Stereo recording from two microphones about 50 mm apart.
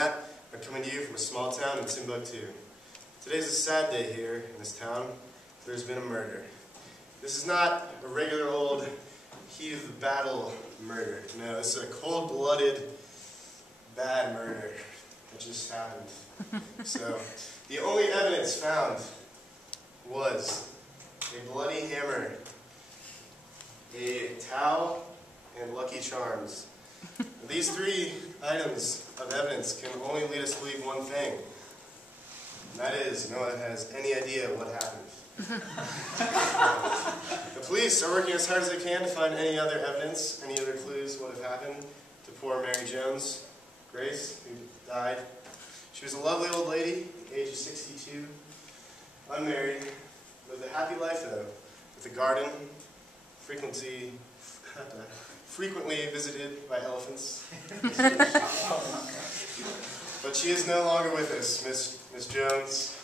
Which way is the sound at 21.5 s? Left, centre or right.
Centre.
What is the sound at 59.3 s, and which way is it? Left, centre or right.
Speech, right.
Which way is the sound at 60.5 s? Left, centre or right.
Centre.